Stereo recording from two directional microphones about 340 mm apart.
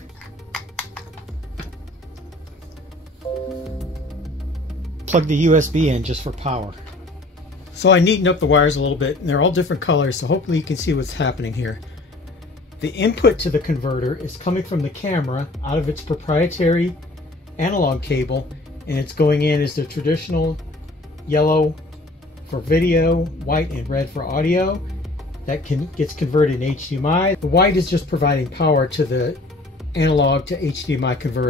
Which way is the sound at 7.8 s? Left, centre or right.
Left.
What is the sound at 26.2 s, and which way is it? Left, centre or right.
Speech, left.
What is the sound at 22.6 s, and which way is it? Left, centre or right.
Speech, left.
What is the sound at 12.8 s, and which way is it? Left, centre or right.
Speech, left.